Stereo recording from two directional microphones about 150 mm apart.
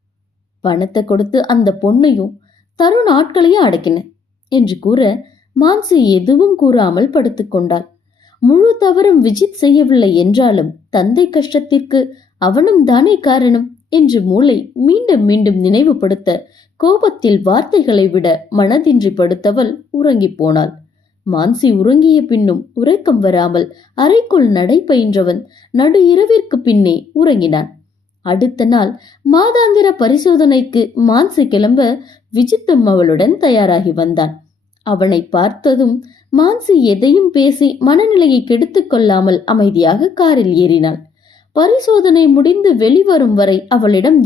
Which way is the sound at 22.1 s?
30° left (ahead or behind).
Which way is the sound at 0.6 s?
30° left (ahead or behind).